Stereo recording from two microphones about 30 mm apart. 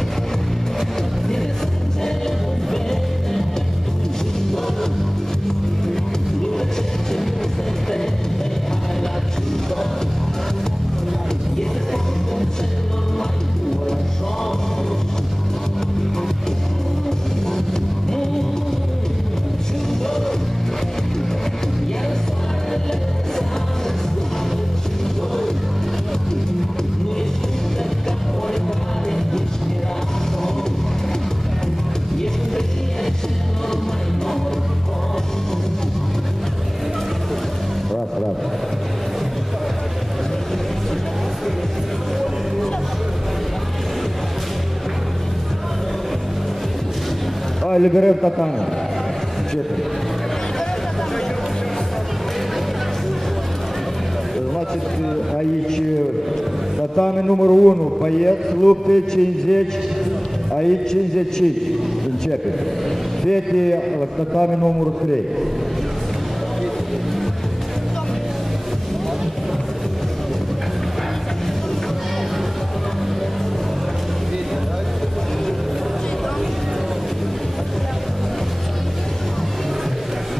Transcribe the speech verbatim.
Liberăm tatanul. Încet. Значит, aici tatanul numărul unu, băieți, lupte cincizeci, aici cincizeci și cinci. Începe. Fete la tatanul numărul trei.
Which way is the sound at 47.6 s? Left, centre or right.
Centre.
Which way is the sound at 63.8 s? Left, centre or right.
Centre.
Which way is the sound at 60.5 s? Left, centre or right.
Centre.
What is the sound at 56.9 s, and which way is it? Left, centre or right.
A man's voice, centre.